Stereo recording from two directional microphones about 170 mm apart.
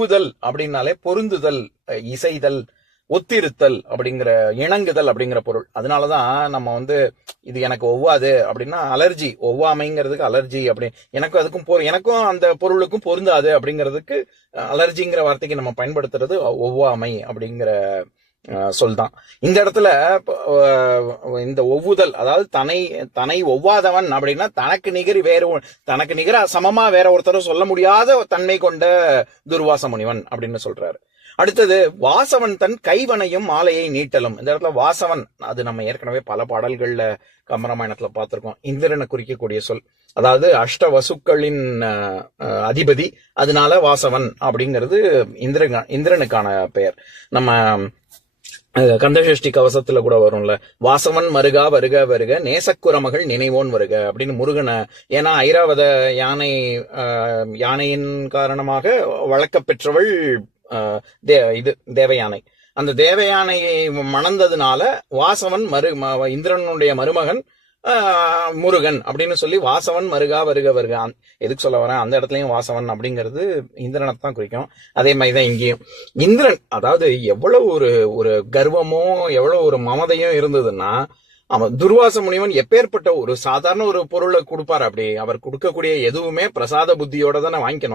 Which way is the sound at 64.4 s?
35° right (ahead or behind).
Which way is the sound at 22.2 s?
40° right (ahead or behind).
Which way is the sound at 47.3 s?
35° right (ahead or behind).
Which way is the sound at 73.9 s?
35° right (ahead or behind).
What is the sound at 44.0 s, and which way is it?
Speech, 25° right (ahead or behind).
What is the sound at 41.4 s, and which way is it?
Speech, 40° right (ahead or behind).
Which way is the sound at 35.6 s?
35° right (ahead or behind).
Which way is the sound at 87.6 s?
35° right (ahead or behind).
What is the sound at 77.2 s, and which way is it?
Speech, 30° right (ahead or behind).